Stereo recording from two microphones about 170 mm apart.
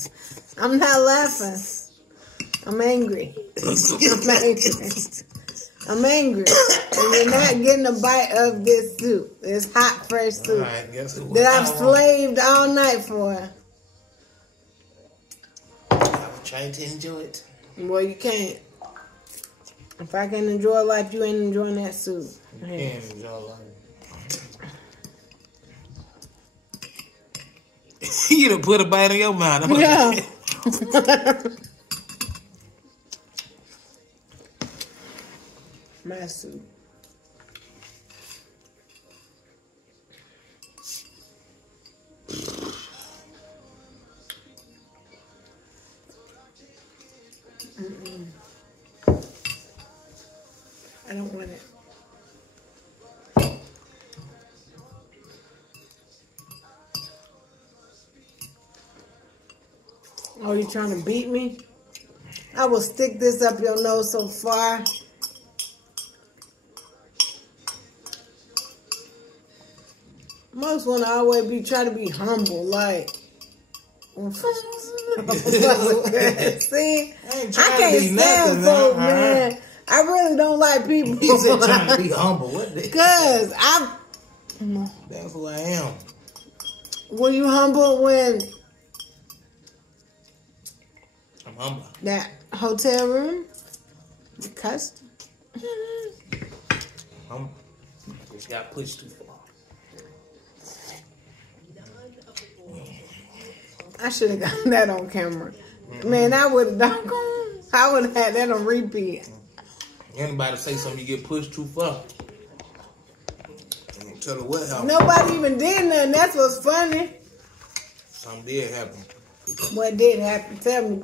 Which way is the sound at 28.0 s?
20° right (ahead or behind).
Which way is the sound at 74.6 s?
15° right (ahead or behind).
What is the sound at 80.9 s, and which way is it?
Speech, 15° right (ahead or behind).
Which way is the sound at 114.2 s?
20° right (ahead or behind).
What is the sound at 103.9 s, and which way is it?
Speech, 15° right (ahead or behind).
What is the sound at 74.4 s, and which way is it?
Speech, 20° right (ahead or behind).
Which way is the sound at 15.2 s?
20° right (ahead or behind).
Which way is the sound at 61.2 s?
20° right (ahead or behind).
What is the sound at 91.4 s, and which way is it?
Speech, 15° right (ahead or behind).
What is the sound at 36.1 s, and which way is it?
Speech, 20° right (ahead or behind).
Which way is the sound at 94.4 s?
15° right (ahead or behind).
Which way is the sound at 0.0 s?
15° right (ahead or behind).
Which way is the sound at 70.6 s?
20° right (ahead or behind).